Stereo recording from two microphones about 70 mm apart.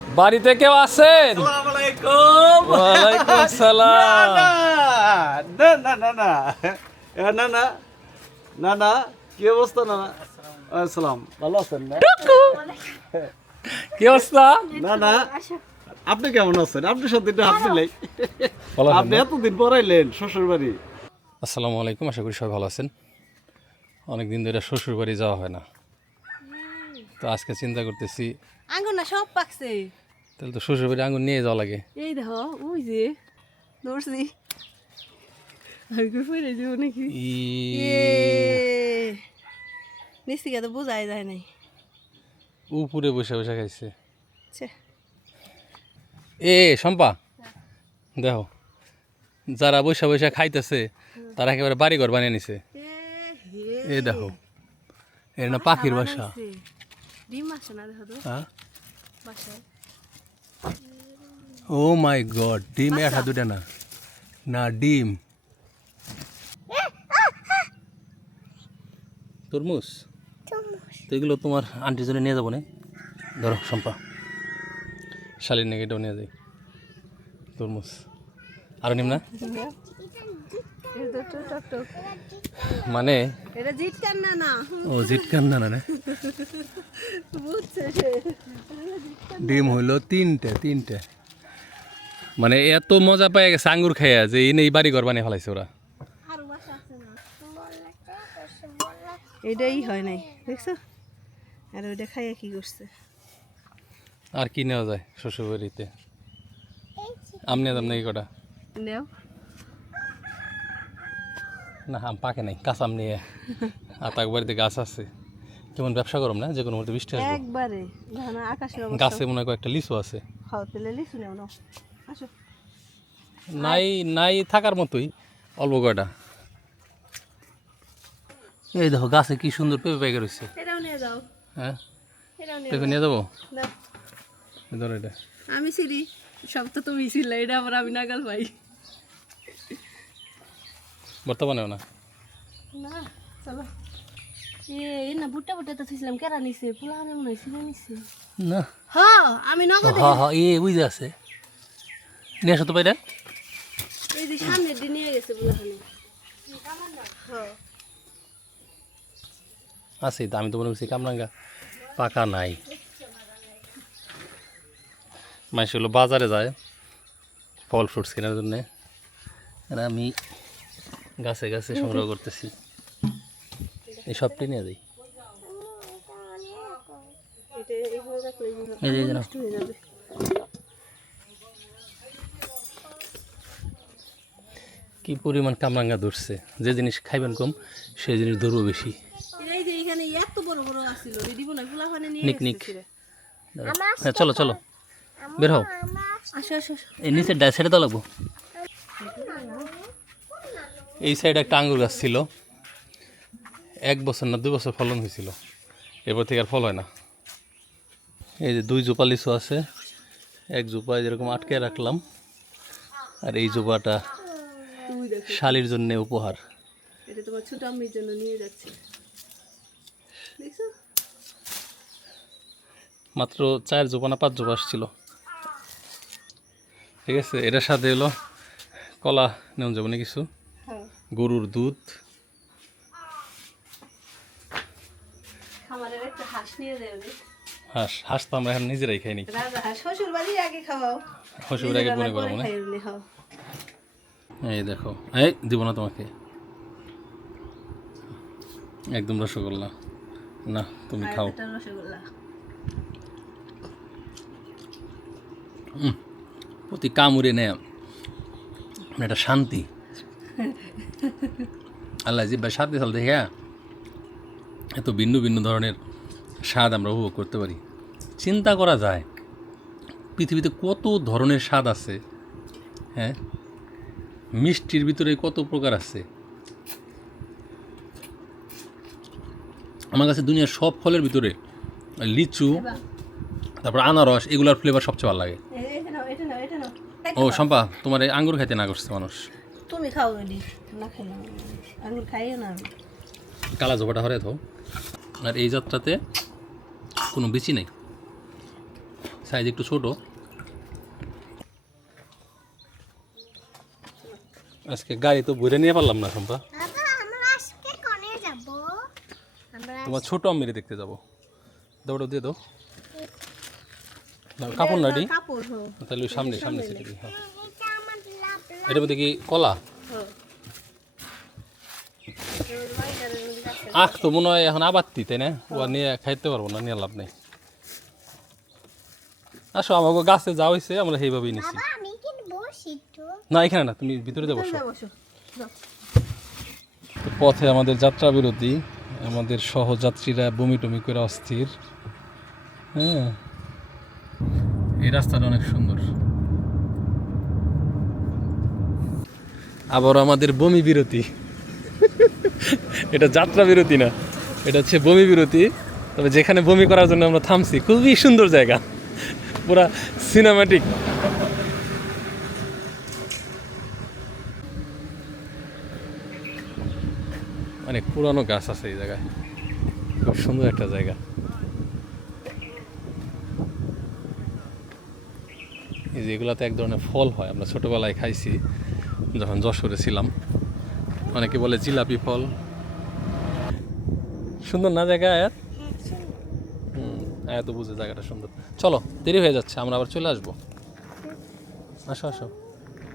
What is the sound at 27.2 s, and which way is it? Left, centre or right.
Speech, centre.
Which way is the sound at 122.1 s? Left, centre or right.
Centre.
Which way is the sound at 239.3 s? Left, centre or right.
Centre.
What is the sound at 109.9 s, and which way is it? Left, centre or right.
Chicken, right.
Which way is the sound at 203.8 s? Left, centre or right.
Centre.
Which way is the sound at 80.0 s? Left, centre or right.
Left.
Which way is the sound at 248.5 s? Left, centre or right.
Right.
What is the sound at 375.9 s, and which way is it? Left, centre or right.
Speech, centre.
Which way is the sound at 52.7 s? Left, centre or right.
Right.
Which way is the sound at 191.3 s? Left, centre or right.
Right.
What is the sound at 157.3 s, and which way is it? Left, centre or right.
Speech, centre.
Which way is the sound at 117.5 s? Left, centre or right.
Centre.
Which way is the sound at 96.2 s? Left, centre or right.
Right.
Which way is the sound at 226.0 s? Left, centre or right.
Centre.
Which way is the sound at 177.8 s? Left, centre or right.
Left.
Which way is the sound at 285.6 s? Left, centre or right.
Left.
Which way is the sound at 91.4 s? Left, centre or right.
Right.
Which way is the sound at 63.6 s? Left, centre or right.
Left.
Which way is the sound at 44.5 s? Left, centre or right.
Centre.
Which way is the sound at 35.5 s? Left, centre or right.
Left.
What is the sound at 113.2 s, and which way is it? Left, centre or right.
Speech, centre.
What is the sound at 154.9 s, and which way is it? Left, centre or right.
Speech, left.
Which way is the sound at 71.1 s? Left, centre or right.
Centre.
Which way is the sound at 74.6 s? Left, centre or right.
Centre.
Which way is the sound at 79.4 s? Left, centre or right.
Left.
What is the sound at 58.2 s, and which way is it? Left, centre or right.
Speech, centre.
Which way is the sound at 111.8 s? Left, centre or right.
Centre.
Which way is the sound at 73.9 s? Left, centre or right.
Right.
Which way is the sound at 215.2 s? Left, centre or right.
Centre.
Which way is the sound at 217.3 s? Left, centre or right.
Right.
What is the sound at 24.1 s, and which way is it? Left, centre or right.
Speech, centre.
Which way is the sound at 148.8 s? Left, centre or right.
Left.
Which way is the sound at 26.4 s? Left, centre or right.
Left.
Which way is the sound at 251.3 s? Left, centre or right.
Centre.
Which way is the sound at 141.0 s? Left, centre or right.
Centre.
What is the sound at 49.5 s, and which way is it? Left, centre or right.
Speech, centre.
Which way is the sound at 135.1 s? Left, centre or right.
Left.